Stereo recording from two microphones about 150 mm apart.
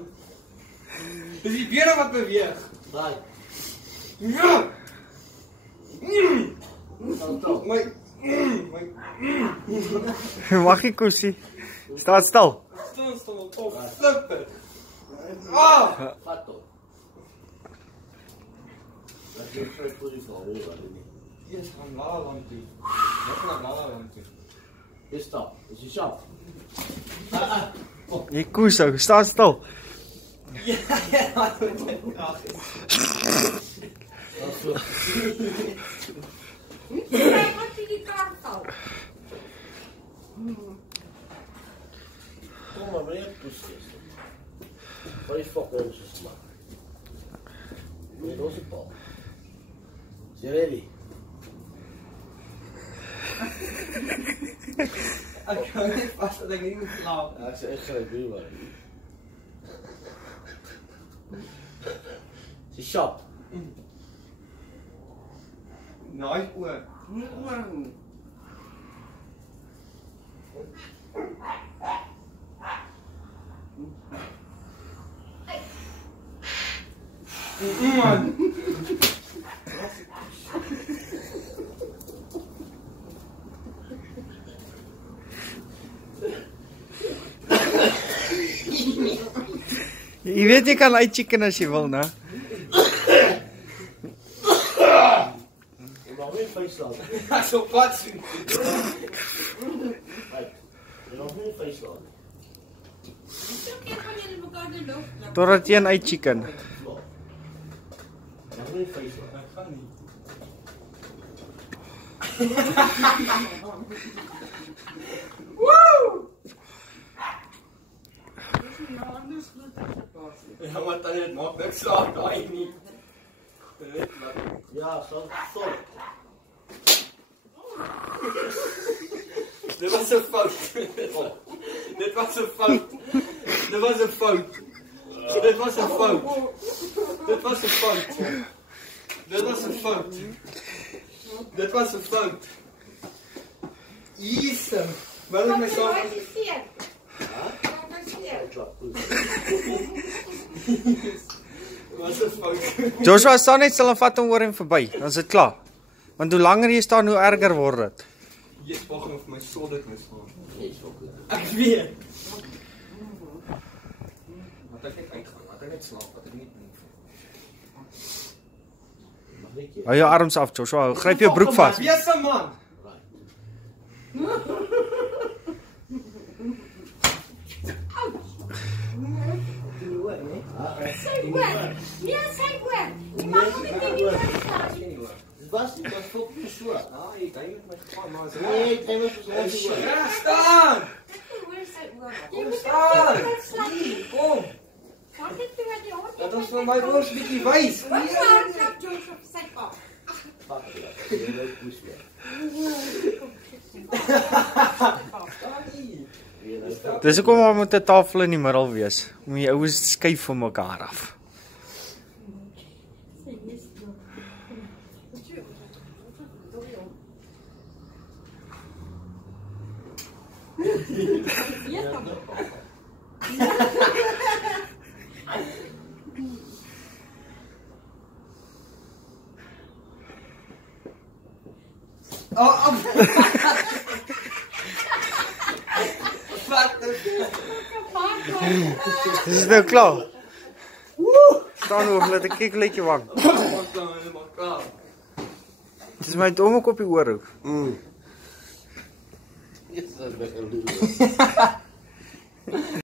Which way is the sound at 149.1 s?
10° left (ahead or behind).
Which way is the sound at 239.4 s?
5° right (ahead or behind).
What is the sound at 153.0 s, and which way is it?
Speech, centre (ahead or behind).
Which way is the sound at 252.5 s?
10° left (ahead or behind).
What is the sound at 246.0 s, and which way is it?
Speech, 15° left (ahead or behind).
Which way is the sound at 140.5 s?
Centre (ahead or behind).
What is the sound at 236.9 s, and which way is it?
Speech, 5° left (ahead or behind).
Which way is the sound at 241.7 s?
5° left (ahead or behind).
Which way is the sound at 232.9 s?
10° left (ahead or behind).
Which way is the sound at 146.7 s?
10° left (ahead or behind).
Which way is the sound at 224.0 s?
10° left (ahead or behind).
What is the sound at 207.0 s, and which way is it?
Speech, 5° left (ahead or behind).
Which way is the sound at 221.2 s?
10° left (ahead or behind).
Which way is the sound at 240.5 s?
5° left (ahead or behind).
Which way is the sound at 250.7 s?
10° right (ahead or behind).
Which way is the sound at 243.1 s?
25° right (ahead or behind).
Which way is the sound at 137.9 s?
10° left (ahead or behind).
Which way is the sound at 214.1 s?
10° left (ahead or behind).